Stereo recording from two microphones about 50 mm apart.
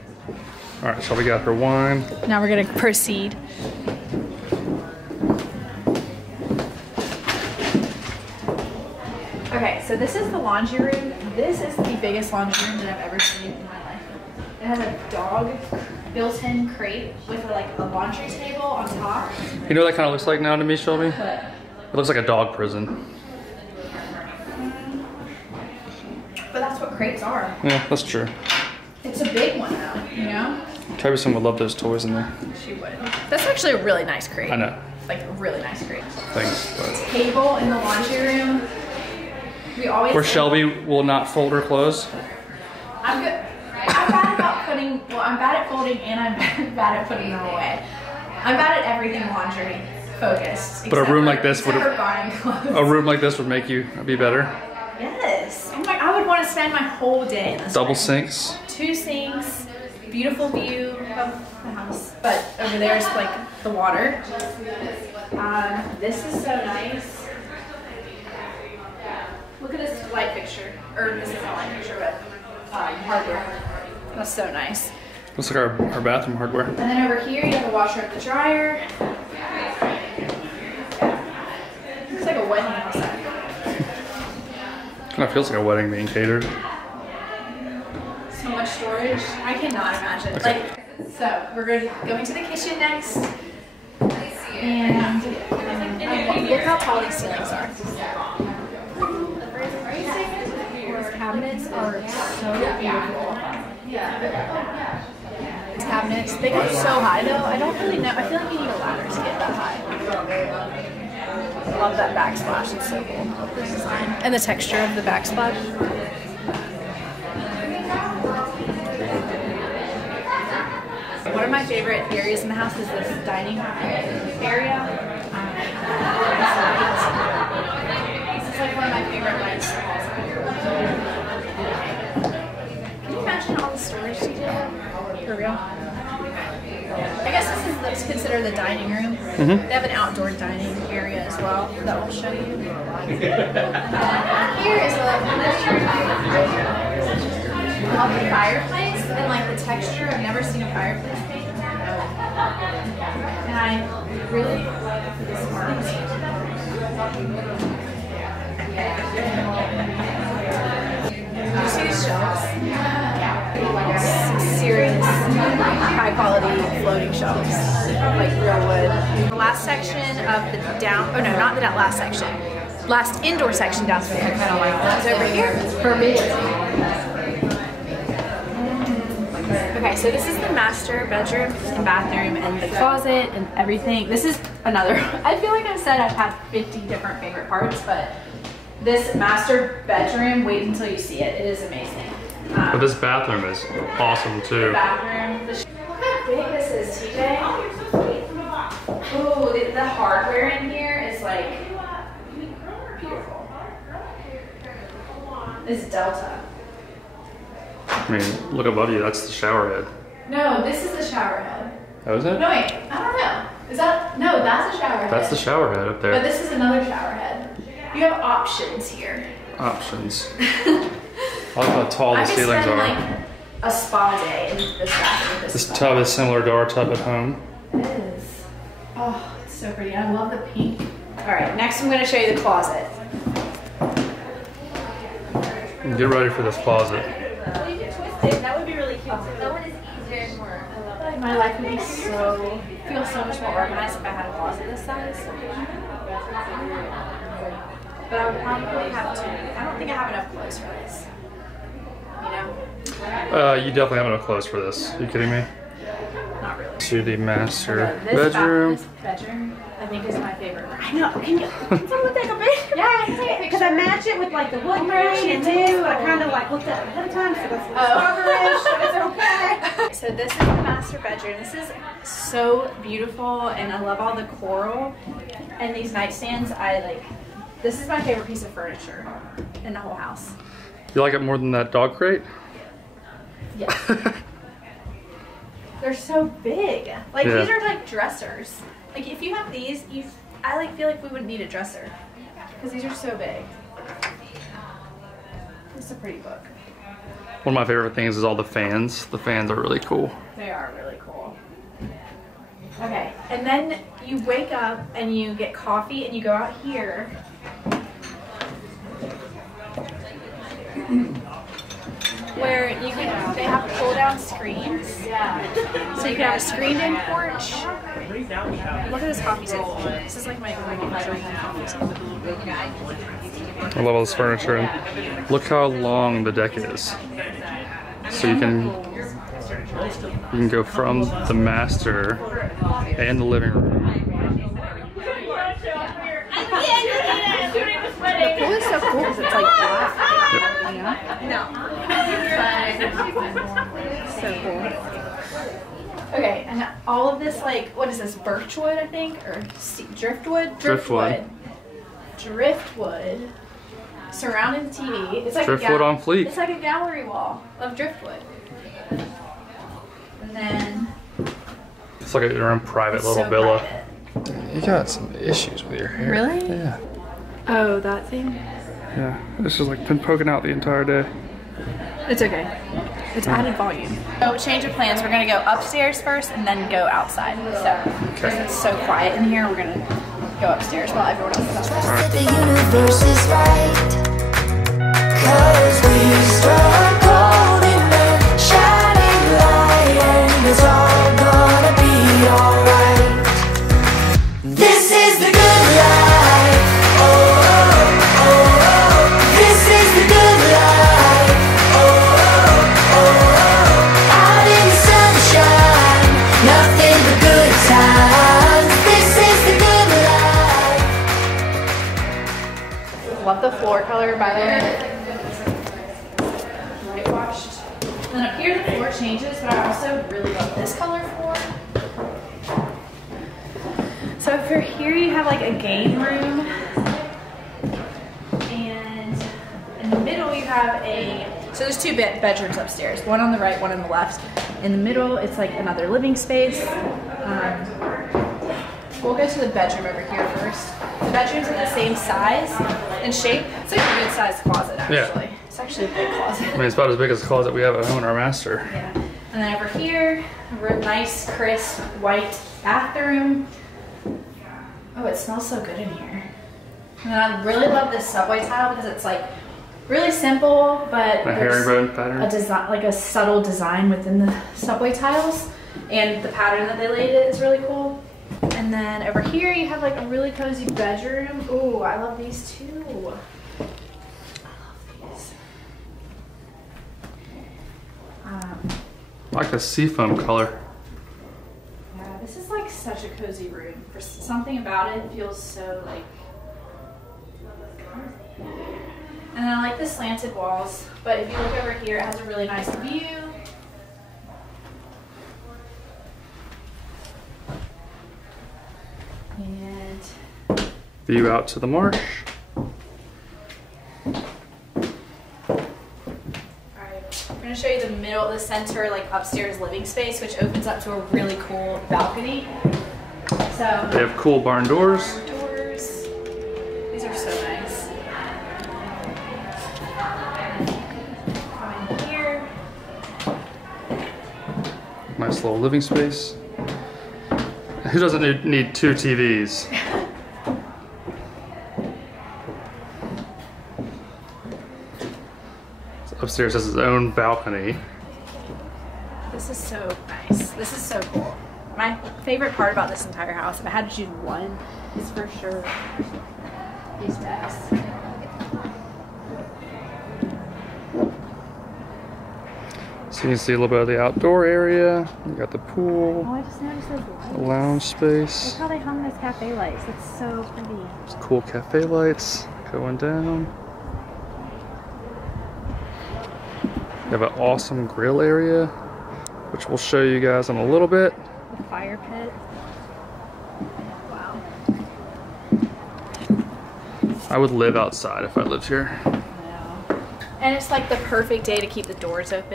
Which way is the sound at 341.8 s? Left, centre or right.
Left.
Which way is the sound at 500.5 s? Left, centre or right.
Centre.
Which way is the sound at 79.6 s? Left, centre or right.
Centre.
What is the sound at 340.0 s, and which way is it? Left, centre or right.
Snicker, left.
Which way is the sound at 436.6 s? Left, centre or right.
Centre.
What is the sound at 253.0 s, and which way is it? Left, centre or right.
A man's voice, centre.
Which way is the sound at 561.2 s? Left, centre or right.
Centre.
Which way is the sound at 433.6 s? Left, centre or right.
Right.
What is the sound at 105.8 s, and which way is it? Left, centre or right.
A woman's voice, centre.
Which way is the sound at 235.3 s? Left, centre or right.
Centre.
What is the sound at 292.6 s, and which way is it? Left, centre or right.
Dishes, centre.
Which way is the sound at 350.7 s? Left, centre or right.
Centre.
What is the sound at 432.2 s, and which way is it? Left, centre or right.
A woman's voice, centre.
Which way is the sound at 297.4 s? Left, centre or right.
Centre.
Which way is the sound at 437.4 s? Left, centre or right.
Centre.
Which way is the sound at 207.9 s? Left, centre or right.
Centre.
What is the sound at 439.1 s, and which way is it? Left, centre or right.
A woman's voice, centre.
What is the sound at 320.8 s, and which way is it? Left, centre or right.
A woman's voice, centre.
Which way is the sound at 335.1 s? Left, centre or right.
Centre.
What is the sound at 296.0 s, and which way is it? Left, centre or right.
Speech, centre.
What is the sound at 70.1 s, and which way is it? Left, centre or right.
A woman's voice, centre.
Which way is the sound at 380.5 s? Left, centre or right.
Centre.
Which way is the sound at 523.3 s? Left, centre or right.
Centre.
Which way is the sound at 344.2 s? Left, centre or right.
Centre.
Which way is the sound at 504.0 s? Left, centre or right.
Centre.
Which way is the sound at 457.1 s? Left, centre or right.
Centre.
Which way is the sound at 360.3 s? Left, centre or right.
Centre.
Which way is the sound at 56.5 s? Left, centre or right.
Centre.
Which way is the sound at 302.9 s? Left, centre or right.
Centre.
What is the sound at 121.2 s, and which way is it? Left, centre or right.
A woman's voice, centre.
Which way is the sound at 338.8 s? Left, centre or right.
Left.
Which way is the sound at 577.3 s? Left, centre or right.
Centre.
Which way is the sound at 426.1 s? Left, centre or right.
Centre.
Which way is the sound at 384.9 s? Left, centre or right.
Centre.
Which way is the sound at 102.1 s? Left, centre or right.
Centre.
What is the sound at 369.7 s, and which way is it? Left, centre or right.
Speech, right.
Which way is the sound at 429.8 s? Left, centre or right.
Centre.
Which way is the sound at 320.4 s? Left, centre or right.
Right.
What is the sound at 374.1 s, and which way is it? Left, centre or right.
Speech, centre.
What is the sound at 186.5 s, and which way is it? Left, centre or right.
Speech, centre.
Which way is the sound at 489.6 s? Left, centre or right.
Centre.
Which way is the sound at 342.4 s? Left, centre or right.
Left.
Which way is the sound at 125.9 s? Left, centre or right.
Centre.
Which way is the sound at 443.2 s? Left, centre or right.
Centre.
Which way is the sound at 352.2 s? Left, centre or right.
Centre.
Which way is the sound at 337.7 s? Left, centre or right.
Centre.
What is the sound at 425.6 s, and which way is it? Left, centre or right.
Speech, left.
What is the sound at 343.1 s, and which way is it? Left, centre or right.
Music, centre.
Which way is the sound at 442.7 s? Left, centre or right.
Centre.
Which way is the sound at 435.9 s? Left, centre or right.
Right.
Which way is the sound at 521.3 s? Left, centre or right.
Centre.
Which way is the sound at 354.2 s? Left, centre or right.
Centre.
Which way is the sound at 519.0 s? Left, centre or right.
Centre.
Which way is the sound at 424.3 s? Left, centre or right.
Left.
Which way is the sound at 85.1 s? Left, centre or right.
Centre.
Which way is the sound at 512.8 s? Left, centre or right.
Centre.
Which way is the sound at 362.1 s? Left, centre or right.
Centre.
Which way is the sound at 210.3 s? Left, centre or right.
Centre.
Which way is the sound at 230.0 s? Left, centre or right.
Centre.